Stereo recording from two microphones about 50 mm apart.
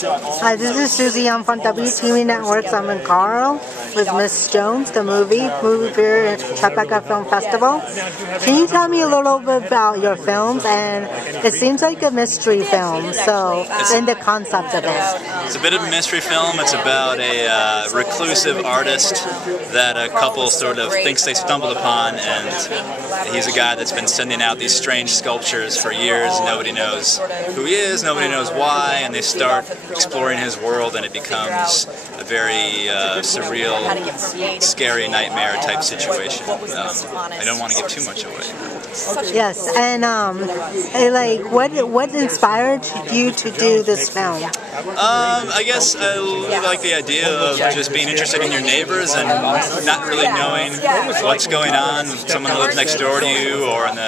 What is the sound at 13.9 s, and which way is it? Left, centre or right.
A woman's voice, left.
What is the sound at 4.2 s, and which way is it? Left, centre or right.
Speech, left.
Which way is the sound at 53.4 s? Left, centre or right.
Centre.